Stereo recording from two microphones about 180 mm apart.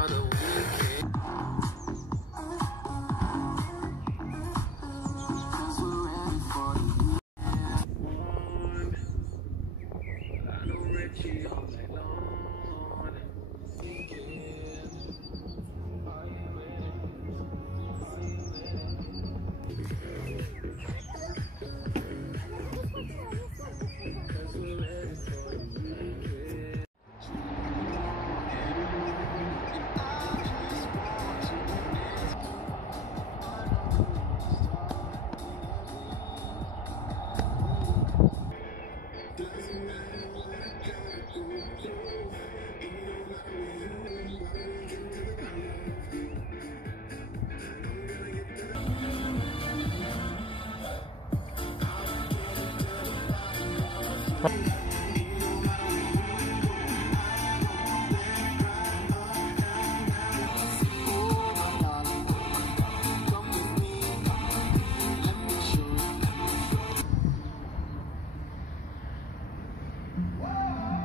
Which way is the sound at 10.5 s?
60° left (ahead or behind).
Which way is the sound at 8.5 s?
55° left (ahead or behind).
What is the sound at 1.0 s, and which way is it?
Music, 15° left (ahead or behind).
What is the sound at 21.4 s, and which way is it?
Music, 50° right (ahead or behind).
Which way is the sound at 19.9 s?
60° right (ahead or behind).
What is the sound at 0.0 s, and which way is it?
Music, 45° left (ahead or behind).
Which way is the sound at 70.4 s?
40° left (ahead or behind).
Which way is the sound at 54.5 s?
45° left (ahead or behind).